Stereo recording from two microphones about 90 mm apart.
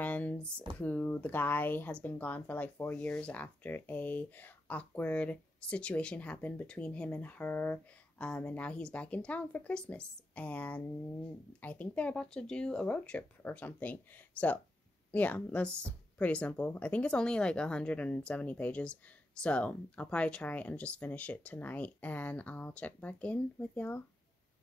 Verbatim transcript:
friends who the guy has been gone for like four years after a awkward situation happened between him and her. Um, and now he's back in town for Christmas. And I think they're about to do a road trip or something. So, yeah, that's pretty simple. I think it's only like one hundred seventy pages. So, I'll probably try and just finish it tonight. And I'll check back in with y'all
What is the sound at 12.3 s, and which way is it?
Speech, 10° left (ahead or behind).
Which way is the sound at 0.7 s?
20° left (ahead or behind).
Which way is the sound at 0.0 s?
15° left (ahead or behind).